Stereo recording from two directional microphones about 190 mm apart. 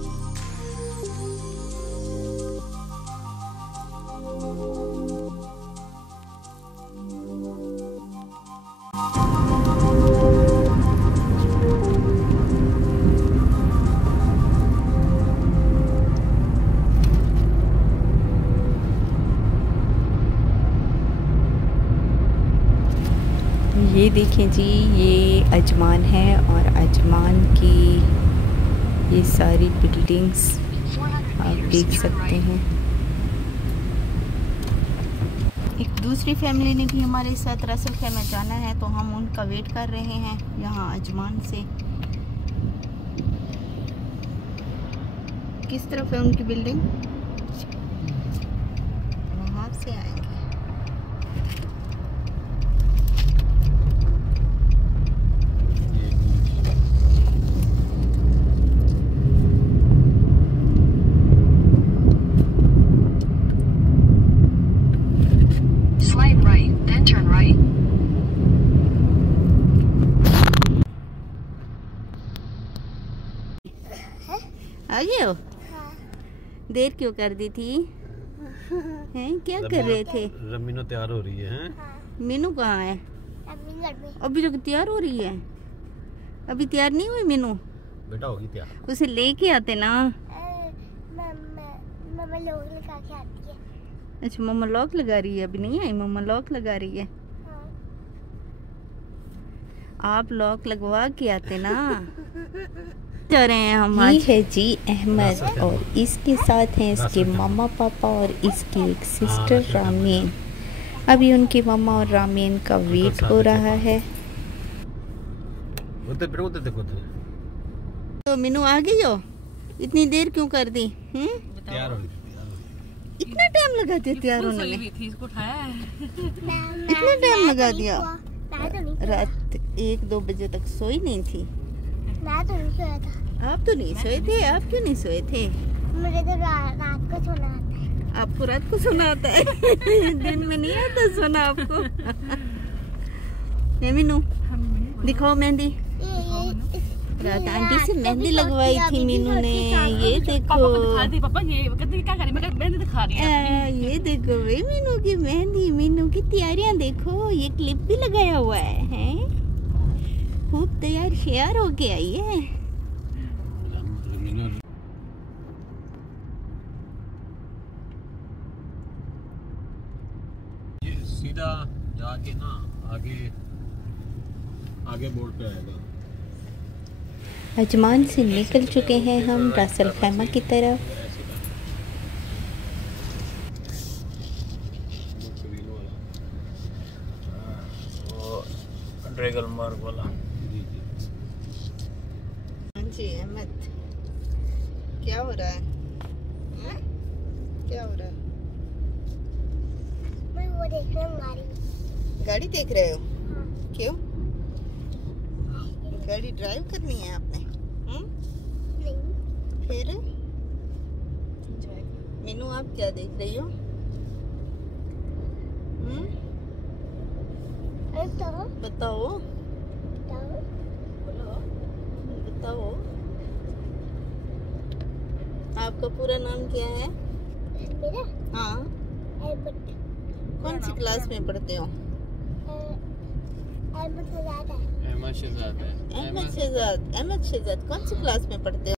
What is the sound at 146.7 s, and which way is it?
Vehicle, 50° right (ahead or behind).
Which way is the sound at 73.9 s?
15° right (ahead or behind).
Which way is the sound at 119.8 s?
60° right (ahead or behind).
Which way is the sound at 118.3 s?
50° right (ahead or behind).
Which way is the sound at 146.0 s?
20° right (ahead or behind).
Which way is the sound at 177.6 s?
40° left (ahead or behind).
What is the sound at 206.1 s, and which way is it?
Speech, 40° left (ahead or behind).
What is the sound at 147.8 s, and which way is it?
Speech, 45° right (ahead or behind).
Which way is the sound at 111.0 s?
50° left (ahead or behind).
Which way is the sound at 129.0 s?
50° right (ahead or behind).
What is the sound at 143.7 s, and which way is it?
Speech, 55° right (ahead or behind).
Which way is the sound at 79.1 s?
45° right (ahead or behind).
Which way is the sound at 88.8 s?
45° right (ahead or behind).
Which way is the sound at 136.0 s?
20° right (ahead or behind).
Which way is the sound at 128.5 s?
25° right (ahead or behind).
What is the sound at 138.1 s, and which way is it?
Speech, 55° right (ahead or behind).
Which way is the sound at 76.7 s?
50° right (ahead or behind).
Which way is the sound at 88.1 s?
25° left (ahead or behind).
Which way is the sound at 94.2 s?
50° right (ahead or behind).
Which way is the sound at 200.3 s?
10° left (ahead or behind).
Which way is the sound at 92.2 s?
15° right (ahead or behind).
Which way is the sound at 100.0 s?
50° right (ahead or behind).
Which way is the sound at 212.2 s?
25° left (ahead or behind).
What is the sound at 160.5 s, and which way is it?
Speech, 45° right (ahead or behind).